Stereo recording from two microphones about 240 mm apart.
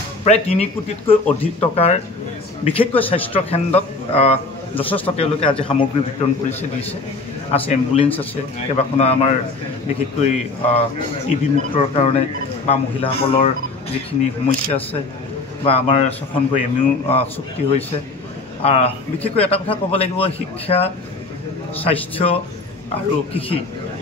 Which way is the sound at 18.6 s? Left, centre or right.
Left.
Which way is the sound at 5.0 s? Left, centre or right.
Left.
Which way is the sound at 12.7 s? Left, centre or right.
Left.